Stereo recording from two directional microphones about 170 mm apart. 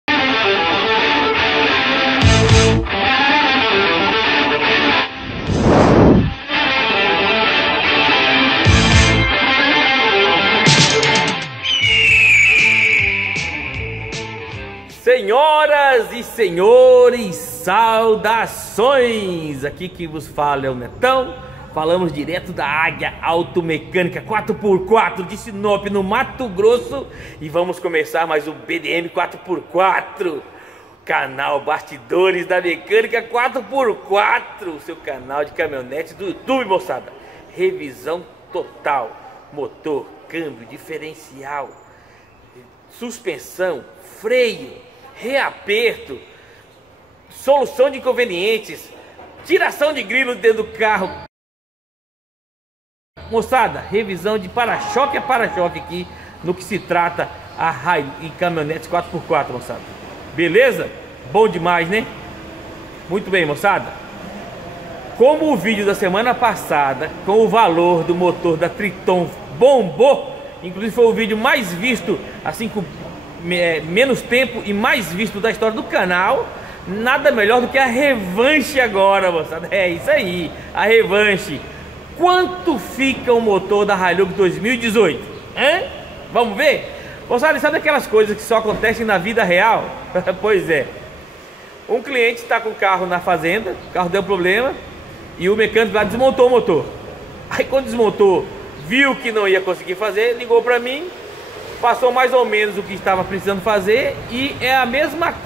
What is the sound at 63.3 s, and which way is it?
A man's voice, 5° right (ahead or behind).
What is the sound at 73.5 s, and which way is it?
A man's voice, 5° right (ahead or behind).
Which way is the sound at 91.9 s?
5° right (ahead or behind).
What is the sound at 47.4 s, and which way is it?
A man's voice, 5° right (ahead or behind).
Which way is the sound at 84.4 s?
5° right (ahead or behind).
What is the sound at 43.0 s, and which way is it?
A man's voice, 5° right (ahead or behind).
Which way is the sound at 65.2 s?
5° right (ahead or behind).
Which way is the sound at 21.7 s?
5° right (ahead or behind).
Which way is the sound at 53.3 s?
5° right (ahead or behind).